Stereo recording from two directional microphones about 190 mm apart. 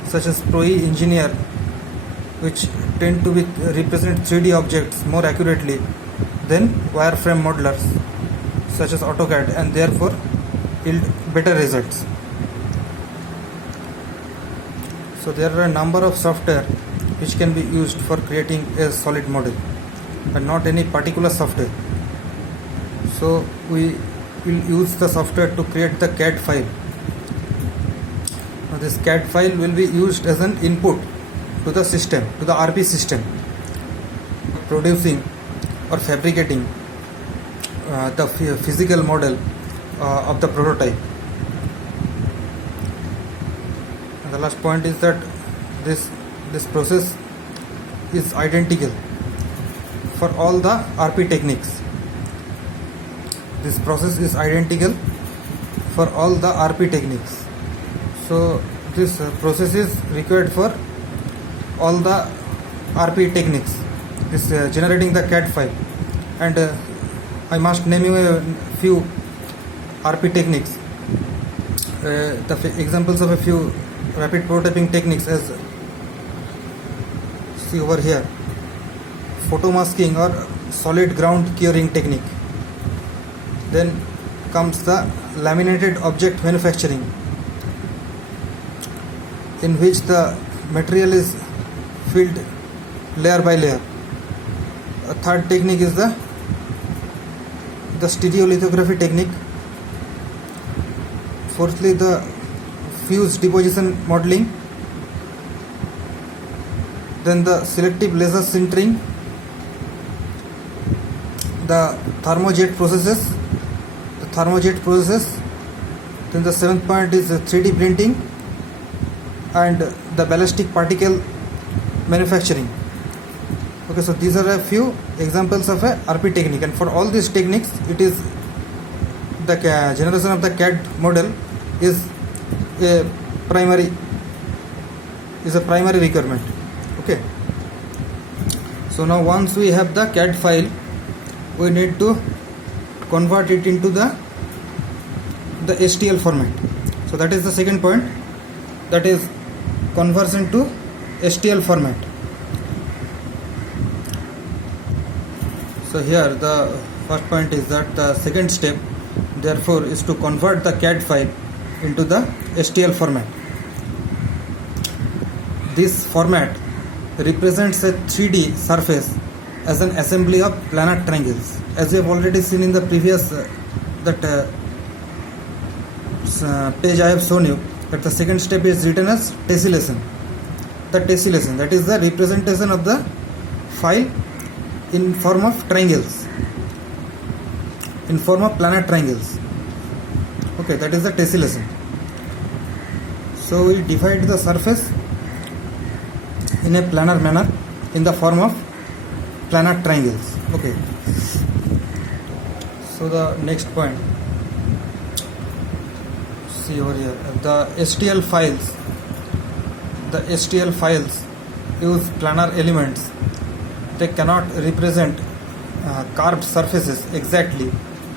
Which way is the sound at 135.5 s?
20° right (ahead or behind).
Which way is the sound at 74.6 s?
20° right (ahead or behind).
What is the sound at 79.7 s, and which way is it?
A man's voice, 20° right (ahead or behind).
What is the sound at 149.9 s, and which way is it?
Speech, 25° right (ahead or behind).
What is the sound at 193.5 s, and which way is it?
Speech, 15° right (ahead or behind).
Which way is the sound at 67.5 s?
20° right (ahead or behind).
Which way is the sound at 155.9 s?
20° right (ahead or behind).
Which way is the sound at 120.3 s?
20° right (ahead or behind).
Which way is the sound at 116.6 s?
20° right (ahead or behind).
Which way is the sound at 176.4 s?
20° right (ahead or behind).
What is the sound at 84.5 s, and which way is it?
A man's voice, 20° right (ahead or behind).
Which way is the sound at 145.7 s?
20° right (ahead or behind).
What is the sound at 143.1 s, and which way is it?
Speech, 25° right (ahead or behind).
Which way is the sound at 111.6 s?
20° right (ahead or behind).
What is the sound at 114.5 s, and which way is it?
A man's voice, 20° right (ahead or behind).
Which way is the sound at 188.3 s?
15° right (ahead or behind).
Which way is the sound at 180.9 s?
20° right (ahead or behind).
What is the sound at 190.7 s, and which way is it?
Speech, 20° right (ahead or behind).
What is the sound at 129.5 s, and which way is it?
Speech, 20° right (ahead or behind).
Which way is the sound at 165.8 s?
20° right (ahead or behind).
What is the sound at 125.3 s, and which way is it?
Speech, 15° right (ahead or behind).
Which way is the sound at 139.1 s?
20° right (ahead or behind).